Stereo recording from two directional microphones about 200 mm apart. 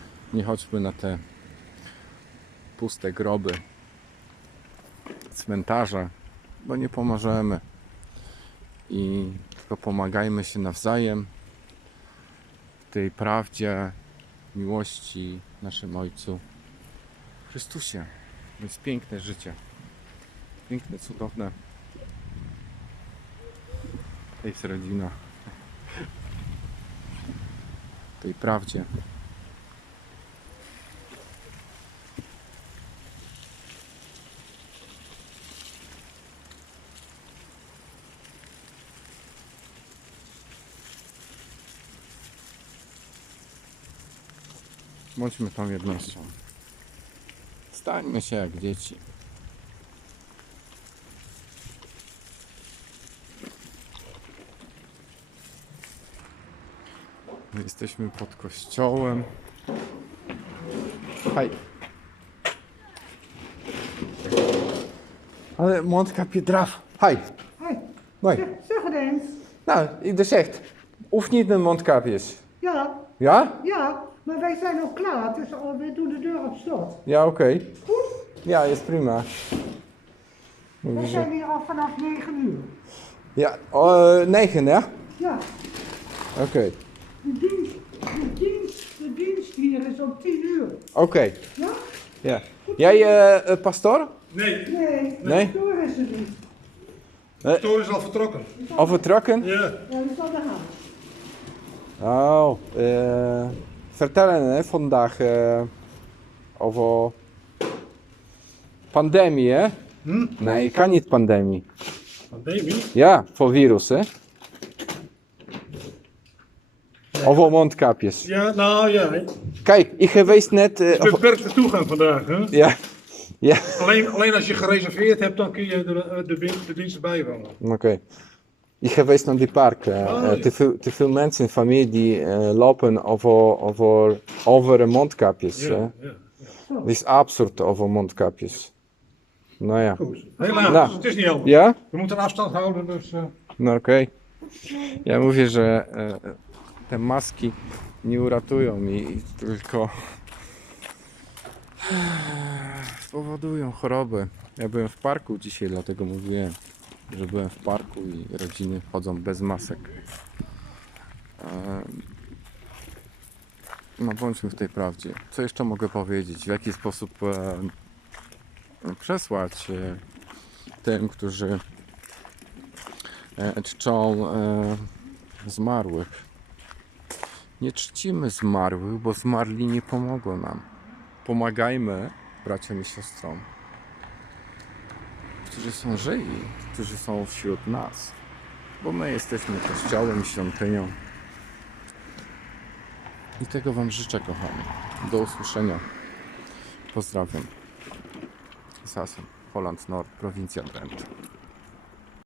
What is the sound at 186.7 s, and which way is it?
Speech, 10° right (ahead or behind).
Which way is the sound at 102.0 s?
10° right (ahead or behind).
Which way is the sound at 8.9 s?
20° right (ahead or behind).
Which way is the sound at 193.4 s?
25° right (ahead or behind).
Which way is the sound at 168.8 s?
10° right (ahead or behind).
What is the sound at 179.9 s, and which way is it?
Speech, 15° right (ahead or behind).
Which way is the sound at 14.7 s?
20° right (ahead or behind).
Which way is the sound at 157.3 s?
30° right (ahead or behind).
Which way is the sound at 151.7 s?
25° right (ahead or behind).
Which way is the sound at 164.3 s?
20° right (ahead or behind).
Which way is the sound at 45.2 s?
5° right (ahead or behind).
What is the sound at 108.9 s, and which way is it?
Speech, 5° right (ahead or behind).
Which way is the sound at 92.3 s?
5° right (ahead or behind).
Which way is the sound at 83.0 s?
15° right (ahead or behind).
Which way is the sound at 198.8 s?
5° right (ahead or behind).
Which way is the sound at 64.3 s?
30° left (ahead or behind).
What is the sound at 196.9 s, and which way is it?
Speech, 35° right (ahead or behind).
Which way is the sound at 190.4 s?
10° right (ahead or behind).